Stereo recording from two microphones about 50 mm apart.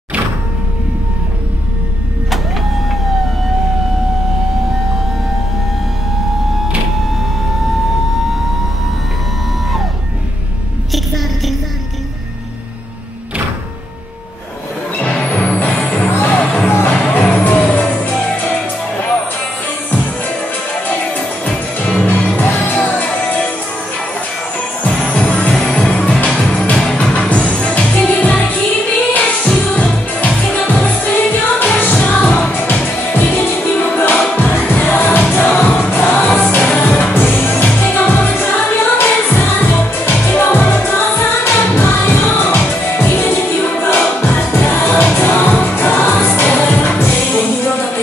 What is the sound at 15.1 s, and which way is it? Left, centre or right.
Music, left.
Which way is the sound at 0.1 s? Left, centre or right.
Right.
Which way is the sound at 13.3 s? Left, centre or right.
Right.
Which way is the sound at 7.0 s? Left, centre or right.
Centre.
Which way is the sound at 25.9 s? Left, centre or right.
Left.